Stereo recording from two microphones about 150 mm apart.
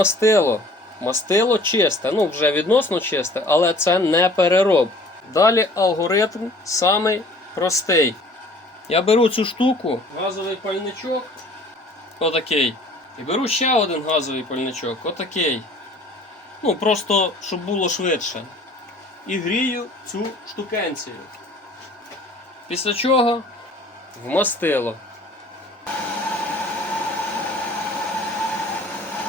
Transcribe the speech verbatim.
Мастило. Мастило чисте, ну вже відносно чисте, але це не перероб. Далі алгоритм самий простий. Я беру цю штуку, газовий пальничок, отакий. І беру ще один газовий пальничок, отакий. Ну просто, щоб було швидше. І грію цю штукенцію. Після чого в мастило.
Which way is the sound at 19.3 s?
60° left (ahead or behind).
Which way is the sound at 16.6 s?
50° left (ahead or behind).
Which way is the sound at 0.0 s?
20° left (ahead or behind).